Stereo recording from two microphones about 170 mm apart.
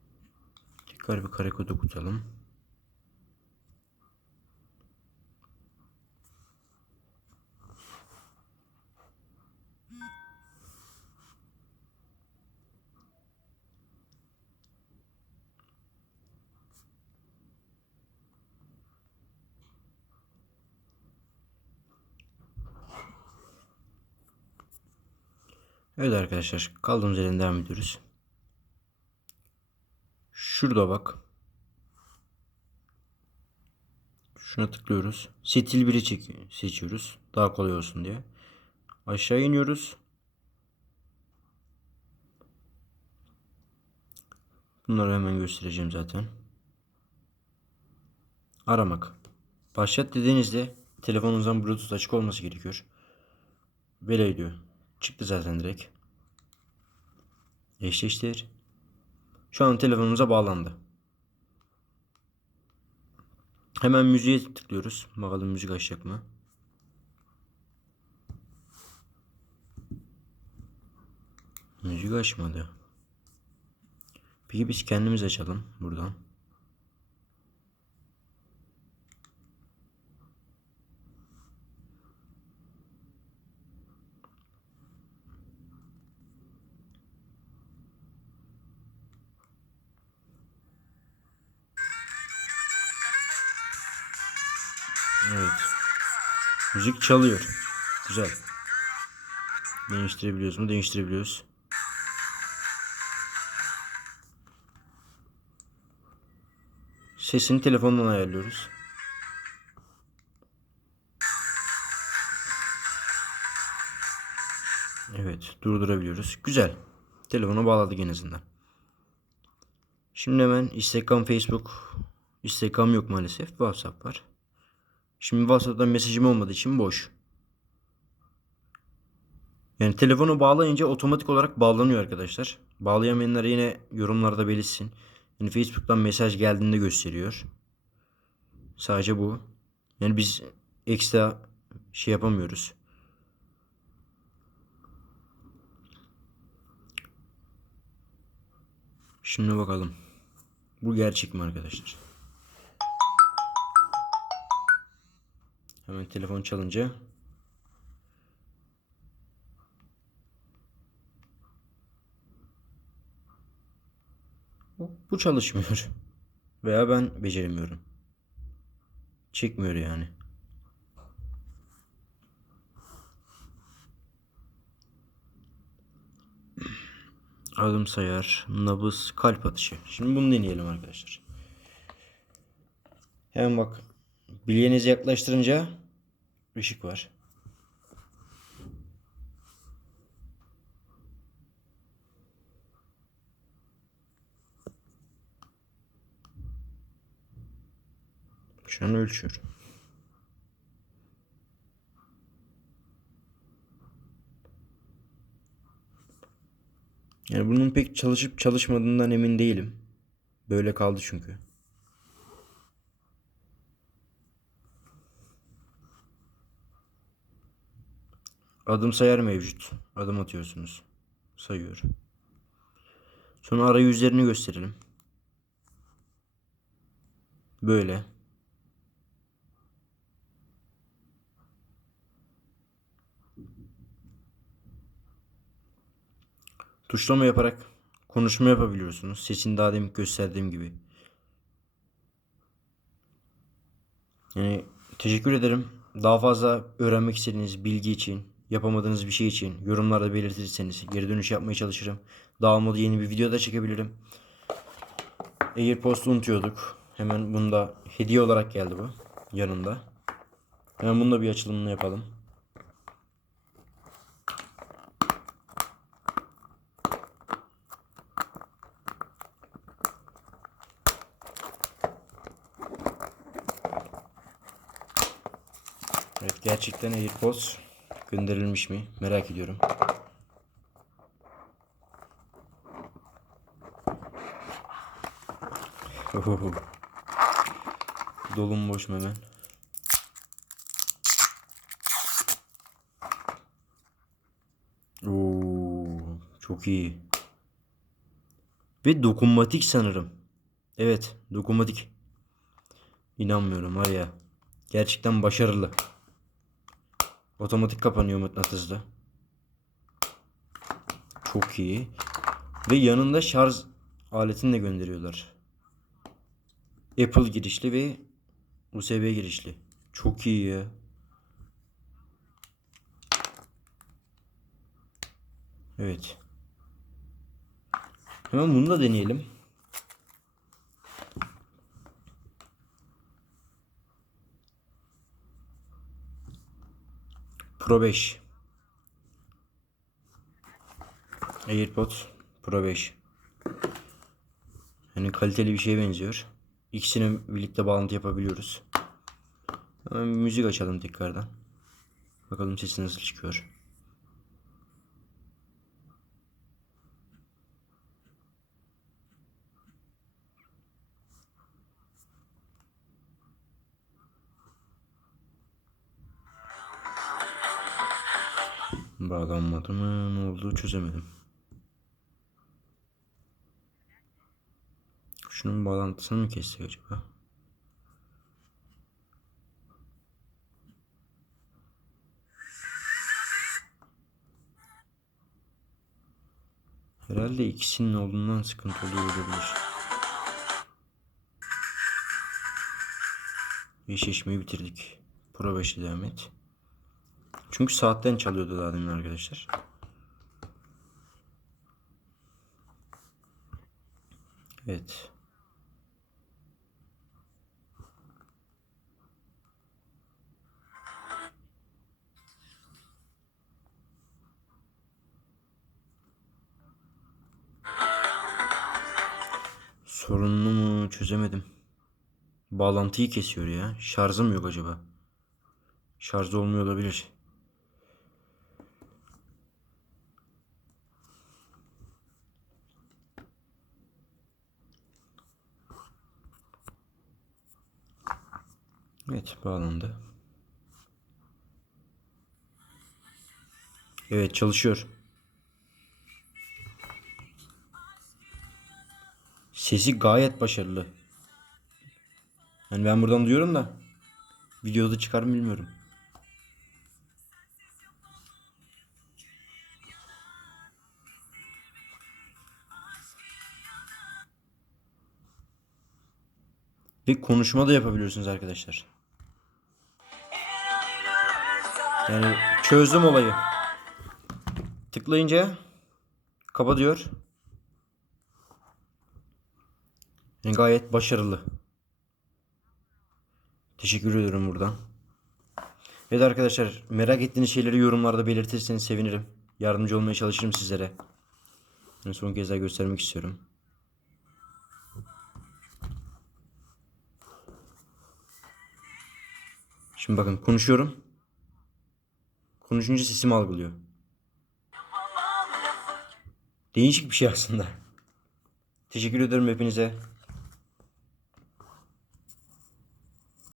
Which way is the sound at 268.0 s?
25° right (ahead or behind).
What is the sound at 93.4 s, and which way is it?
Music, 25° right (ahead or behind).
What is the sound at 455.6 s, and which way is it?
Music, 25° right (ahead or behind).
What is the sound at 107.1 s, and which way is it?
Speech, 45° right (ahead or behind).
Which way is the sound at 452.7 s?
45° right (ahead or behind).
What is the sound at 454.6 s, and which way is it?
A man's voice, 45° right (ahead or behind).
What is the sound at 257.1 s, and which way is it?
Speech, 50° right (ahead or behind).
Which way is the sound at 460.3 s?
30° right (ahead or behind).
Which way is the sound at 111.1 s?
25° right (ahead or behind).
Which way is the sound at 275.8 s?
25° right (ahead or behind).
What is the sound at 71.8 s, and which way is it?
Speech, 45° right (ahead or behind).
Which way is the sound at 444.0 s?
45° right (ahead or behind).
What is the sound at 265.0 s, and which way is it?
Tearing, 25° right (ahead or behind).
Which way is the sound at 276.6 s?
50° right (ahead or behind).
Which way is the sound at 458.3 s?
45° right (ahead or behind).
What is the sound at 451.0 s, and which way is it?
Music, 25° right (ahead or behind).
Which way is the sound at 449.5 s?
45° right (ahead or behind).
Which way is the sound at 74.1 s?
45° right (ahead or behind).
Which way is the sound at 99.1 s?
25° right (ahead or behind).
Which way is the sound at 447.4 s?
25° right (ahead or behind).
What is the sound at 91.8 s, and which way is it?
Music, 20° right (ahead or behind).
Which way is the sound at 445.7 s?
45° right (ahead or behind).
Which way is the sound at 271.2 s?
25° right (ahead or behind).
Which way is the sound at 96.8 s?
45° right (ahead or behind).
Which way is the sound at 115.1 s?
45° right (ahead or behind).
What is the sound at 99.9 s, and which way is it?
Speech, 45° right (ahead or behind).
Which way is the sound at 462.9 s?
55° right (ahead or behind).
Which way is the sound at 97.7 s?
25° right (ahead or behind).